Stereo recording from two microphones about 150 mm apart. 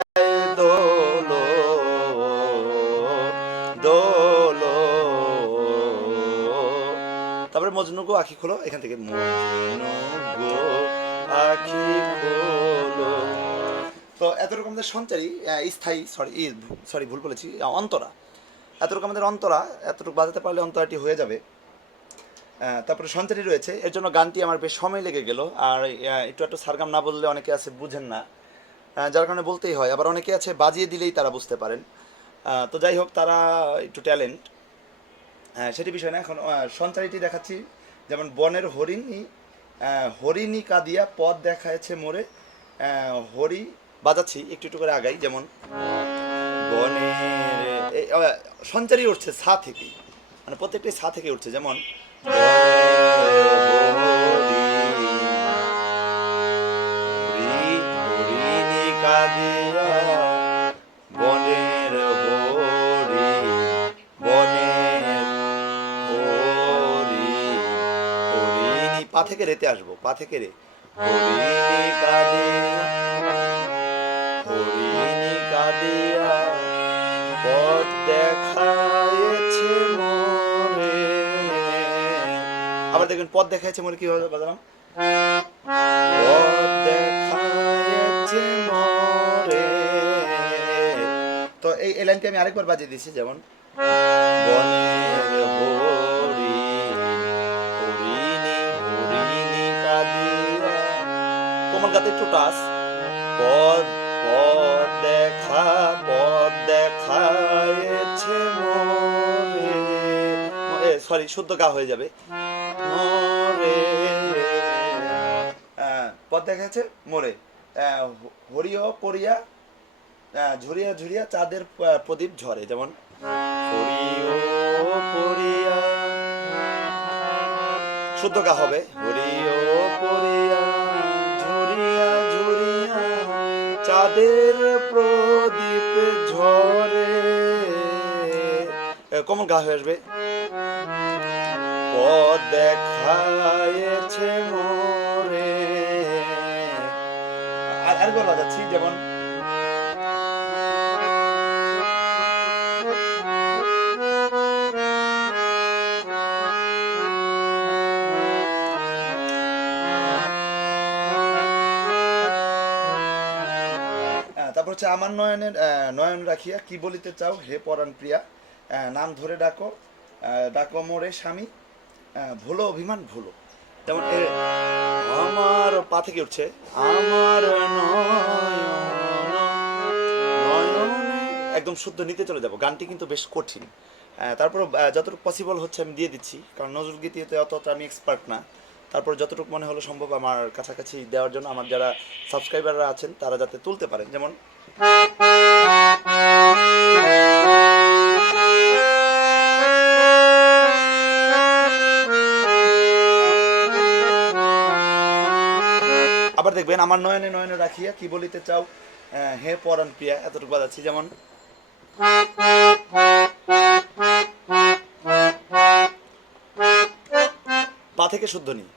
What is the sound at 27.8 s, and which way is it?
Speech, 15° right (ahead or behind).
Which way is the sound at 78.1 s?
45° right (ahead or behind).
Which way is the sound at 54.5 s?
45° right (ahead or behind).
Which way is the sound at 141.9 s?
45° right (ahead or behind).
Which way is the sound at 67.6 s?
25° right (ahead or behind).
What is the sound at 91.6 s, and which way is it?
A man's voice, 75° right (ahead or behind).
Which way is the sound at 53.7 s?
20° right (ahead or behind).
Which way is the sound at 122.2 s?
45° right (ahead or behind).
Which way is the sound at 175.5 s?
45° right (ahead or behind).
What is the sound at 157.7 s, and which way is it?
Music, 10° right (ahead or behind).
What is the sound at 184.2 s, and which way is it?
A man's voice, 55° right (ahead or behind).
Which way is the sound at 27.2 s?
30° right (ahead or behind).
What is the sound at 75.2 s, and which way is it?
Music, 45° right (ahead or behind).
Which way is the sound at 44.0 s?
40° right (ahead or behind).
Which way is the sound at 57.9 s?
30° right (ahead or behind).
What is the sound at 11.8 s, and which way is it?
Music, 15° right (ahead or behind).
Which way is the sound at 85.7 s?
20° right (ahead or behind).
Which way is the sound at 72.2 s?
10° right (ahead or behind).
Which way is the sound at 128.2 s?
55° right (ahead or behind).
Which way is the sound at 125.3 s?
50° right (ahead or behind).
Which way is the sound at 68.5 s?
50° right (ahead or behind).